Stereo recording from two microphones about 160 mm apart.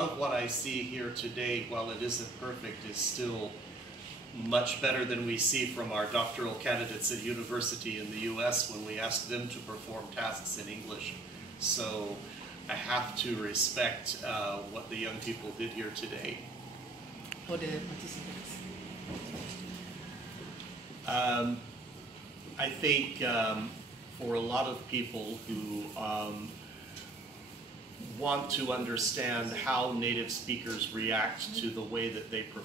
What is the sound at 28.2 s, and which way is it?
Speech, 10° right (ahead or behind).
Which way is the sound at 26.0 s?
10° right (ahead or behind).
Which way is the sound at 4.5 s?
Centre (ahead or behind).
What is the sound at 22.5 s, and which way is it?
Speech, 15° right (ahead or behind).